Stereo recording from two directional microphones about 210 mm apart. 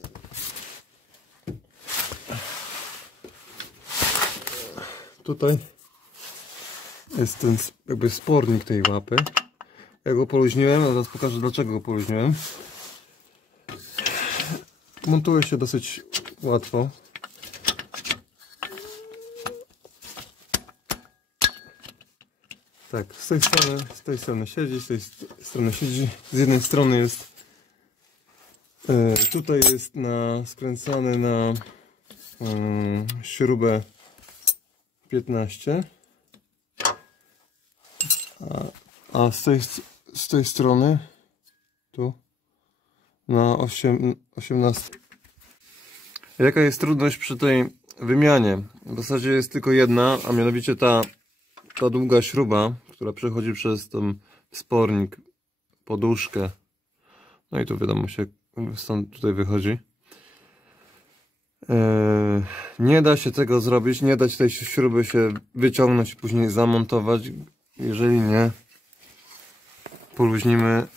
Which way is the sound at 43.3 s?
35° left (ahead or behind).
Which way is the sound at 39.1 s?
35° left (ahead or behind).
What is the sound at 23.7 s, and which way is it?
Speech, 40° left (ahead or behind).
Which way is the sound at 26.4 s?
30° left (ahead or behind).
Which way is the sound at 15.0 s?
40° left (ahead or behind).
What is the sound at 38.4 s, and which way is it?
Keys jangling, 45° left (ahead or behind).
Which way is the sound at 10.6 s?
30° left (ahead or behind).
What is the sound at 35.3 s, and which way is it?
Speech, 35° left (ahead or behind).